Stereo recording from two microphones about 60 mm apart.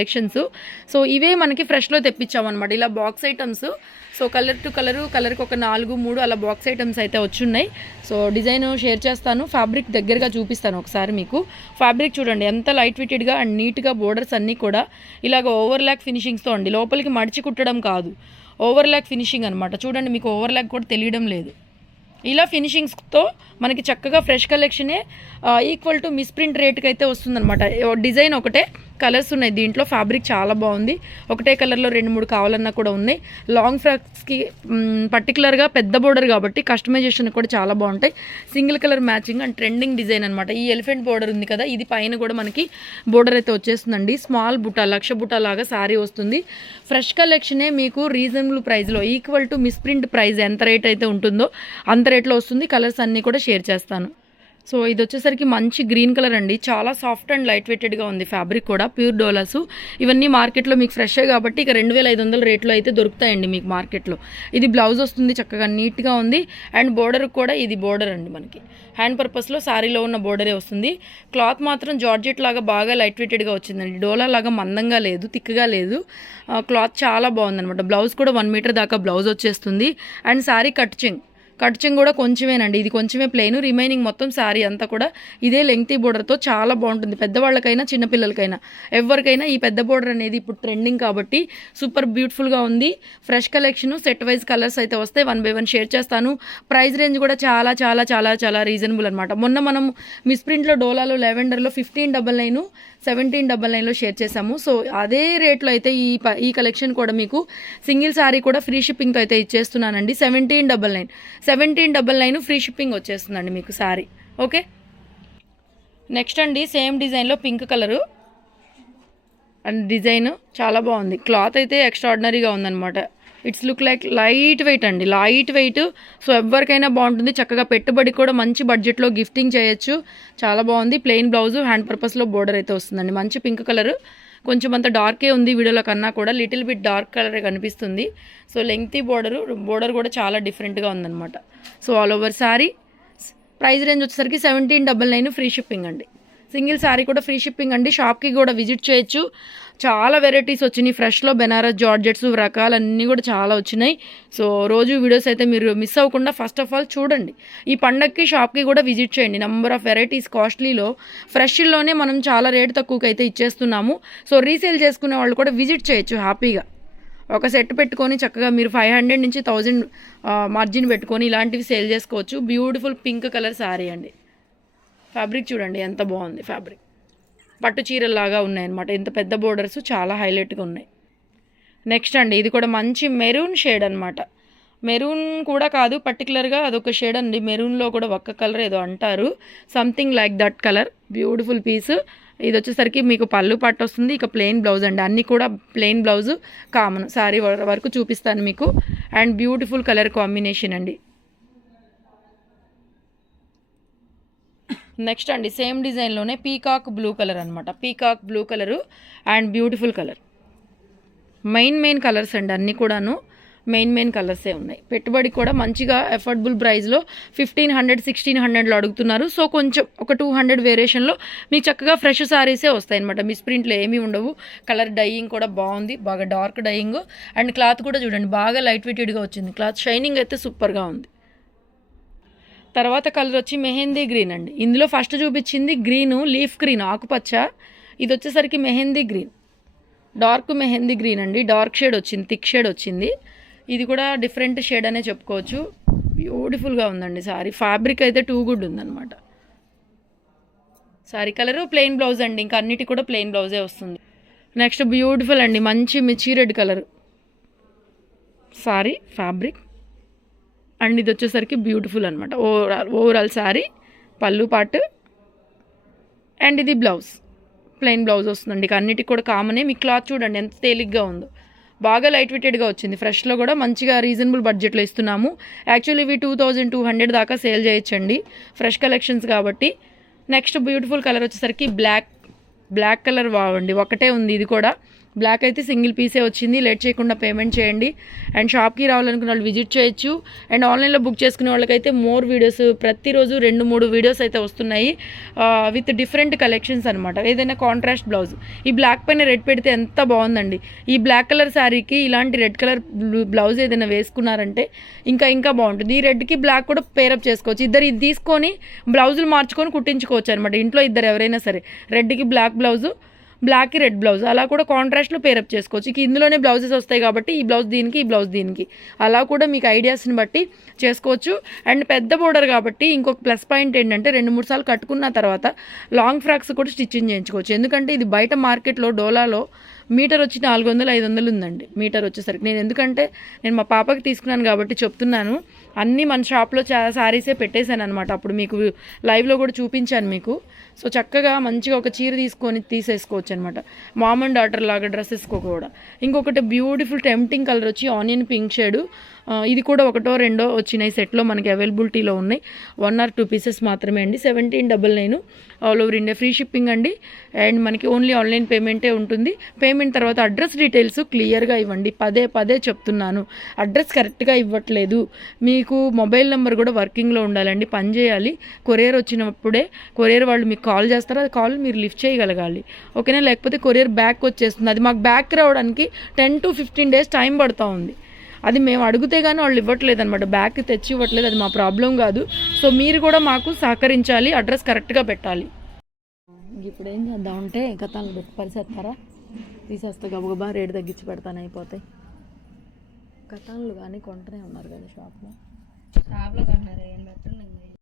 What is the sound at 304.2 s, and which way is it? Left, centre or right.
A woman's voice, right.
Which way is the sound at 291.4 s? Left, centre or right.
Left.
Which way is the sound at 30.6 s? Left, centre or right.
Right.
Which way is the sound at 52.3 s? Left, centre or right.
Right.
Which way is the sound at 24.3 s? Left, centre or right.
Right.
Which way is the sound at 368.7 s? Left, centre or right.
Right.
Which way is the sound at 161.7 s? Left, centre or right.
Right.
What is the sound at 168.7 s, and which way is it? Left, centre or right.
Speech, right.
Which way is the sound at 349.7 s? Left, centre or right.
Right.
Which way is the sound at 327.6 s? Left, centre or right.
Right.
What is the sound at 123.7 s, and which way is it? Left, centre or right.
A woman's voice, right.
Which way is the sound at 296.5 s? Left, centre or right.
Right.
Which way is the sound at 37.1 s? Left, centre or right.
Right.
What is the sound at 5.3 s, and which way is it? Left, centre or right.
Speech, right.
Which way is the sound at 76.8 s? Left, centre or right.
Right.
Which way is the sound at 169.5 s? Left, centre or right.
Right.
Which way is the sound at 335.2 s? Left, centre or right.
Right.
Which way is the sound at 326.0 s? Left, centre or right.
Right.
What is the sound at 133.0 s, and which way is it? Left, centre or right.
Speech, right.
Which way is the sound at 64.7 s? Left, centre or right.
Right.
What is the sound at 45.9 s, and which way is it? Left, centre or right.
A woman's voice, right.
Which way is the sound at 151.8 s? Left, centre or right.
Right.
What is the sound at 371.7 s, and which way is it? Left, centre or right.
Speech, right.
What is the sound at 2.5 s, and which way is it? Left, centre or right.
Speech, right.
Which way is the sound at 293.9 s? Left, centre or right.
Right.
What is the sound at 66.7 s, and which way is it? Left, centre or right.
A woman's voice, right.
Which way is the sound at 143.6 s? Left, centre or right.
Right.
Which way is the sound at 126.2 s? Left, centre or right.
Right.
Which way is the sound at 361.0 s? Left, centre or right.
Right.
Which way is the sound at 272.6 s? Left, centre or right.
Right.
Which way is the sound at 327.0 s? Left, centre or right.
Right.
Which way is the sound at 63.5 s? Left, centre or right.
Centre.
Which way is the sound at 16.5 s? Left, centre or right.
Right.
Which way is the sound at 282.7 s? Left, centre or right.
Right.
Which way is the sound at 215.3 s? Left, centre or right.
Right.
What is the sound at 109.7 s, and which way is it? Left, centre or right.
A woman's voice, right.